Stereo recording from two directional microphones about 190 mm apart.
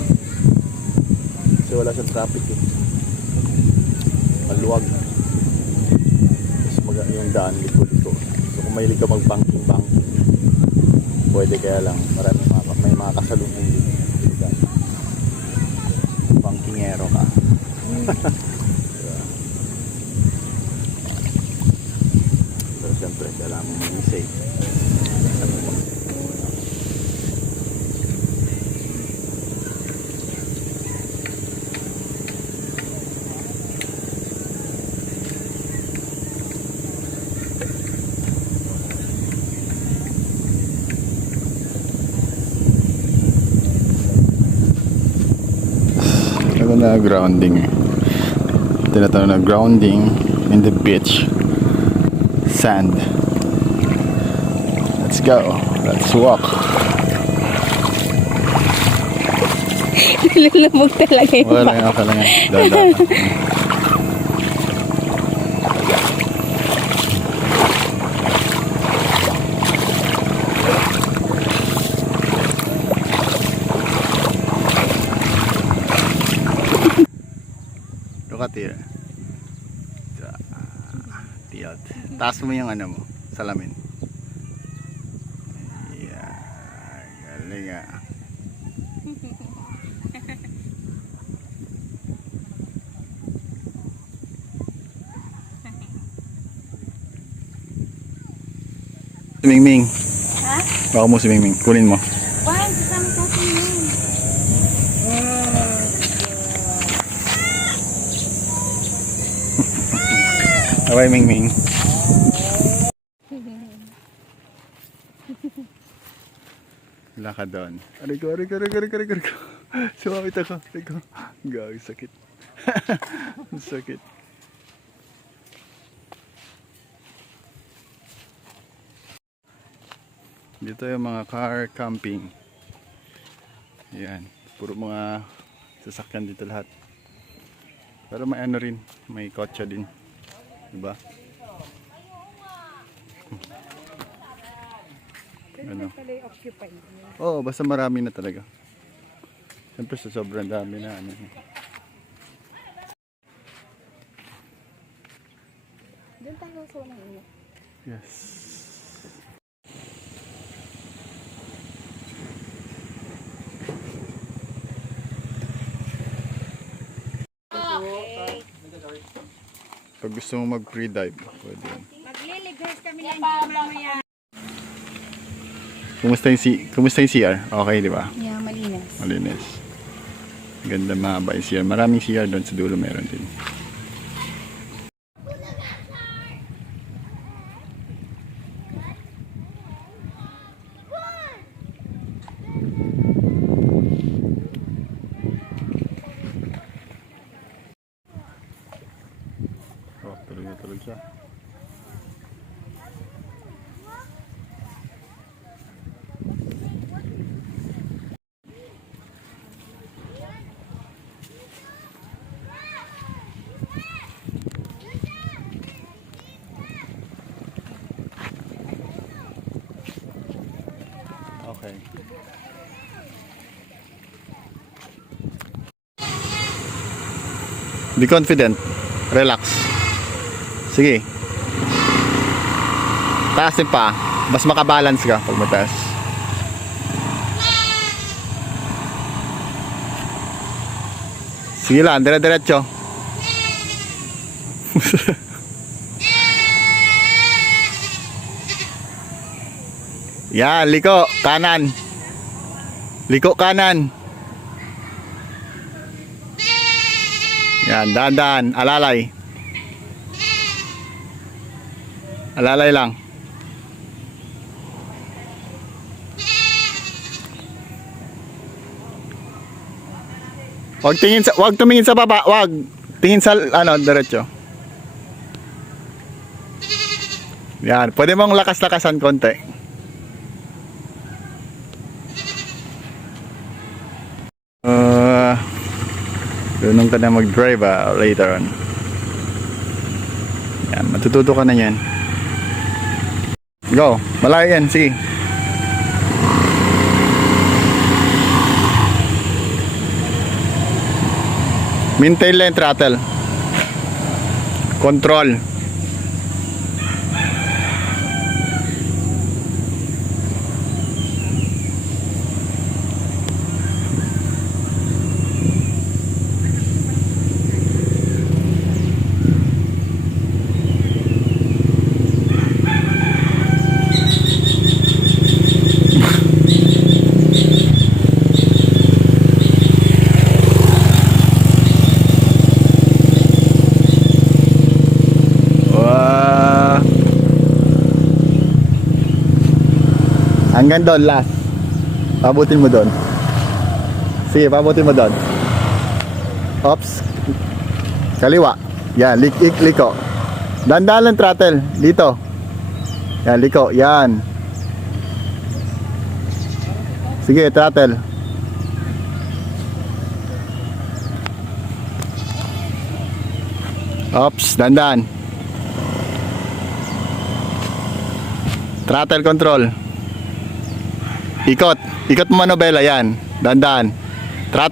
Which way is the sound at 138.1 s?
20° right (ahead or behind).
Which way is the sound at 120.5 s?
15° left (ahead or behind).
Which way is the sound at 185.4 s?
25° right (ahead or behind).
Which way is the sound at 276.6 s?
60° left (ahead or behind).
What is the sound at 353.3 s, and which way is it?
Speech, 15° right (ahead or behind).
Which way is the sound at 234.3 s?
5° right (ahead or behind).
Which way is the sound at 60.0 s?
50° left (ahead or behind).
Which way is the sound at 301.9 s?
5° left (ahead or behind).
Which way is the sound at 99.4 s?
Centre (ahead or behind).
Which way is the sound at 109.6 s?
5° left (ahead or behind).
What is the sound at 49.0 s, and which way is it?
Speech, centre (ahead or behind).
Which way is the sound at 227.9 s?
Centre (ahead or behind).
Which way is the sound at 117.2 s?
10° right (ahead or behind).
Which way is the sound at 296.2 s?
5° right (ahead or behind).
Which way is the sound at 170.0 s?
Centre (ahead or behind).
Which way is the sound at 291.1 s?
Centre (ahead or behind).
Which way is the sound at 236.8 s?
Centre (ahead or behind).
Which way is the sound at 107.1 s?
20° right (ahead or behind).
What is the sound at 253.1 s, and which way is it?
Speech, 5° right (ahead or behind).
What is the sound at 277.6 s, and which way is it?
A man's voice, centre (ahead or behind).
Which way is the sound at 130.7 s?
Centre (ahead or behind).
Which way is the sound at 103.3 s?
10° right (ahead or behind).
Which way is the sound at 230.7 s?
5° right (ahead or behind).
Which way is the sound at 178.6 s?
Centre (ahead or behind).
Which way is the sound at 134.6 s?
15° right (ahead or behind).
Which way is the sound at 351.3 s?
15° right (ahead or behind).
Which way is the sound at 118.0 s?
10° left (ahead or behind).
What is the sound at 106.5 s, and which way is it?
Walk, centre (ahead or behind).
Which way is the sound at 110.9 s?
5° left (ahead or behind).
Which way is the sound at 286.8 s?
5° left (ahead or behind).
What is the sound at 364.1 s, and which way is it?
Speech, 15° right (ahead or behind).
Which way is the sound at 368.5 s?
5° right (ahead or behind).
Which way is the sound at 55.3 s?
Centre (ahead or behind).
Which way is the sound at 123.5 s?
5° right (ahead or behind).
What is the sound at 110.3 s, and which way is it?
Cat, 5° left (ahead or behind).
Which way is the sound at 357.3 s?
15° right (ahead or behind).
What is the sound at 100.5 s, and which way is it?
Cricket, centre (ahead or behind).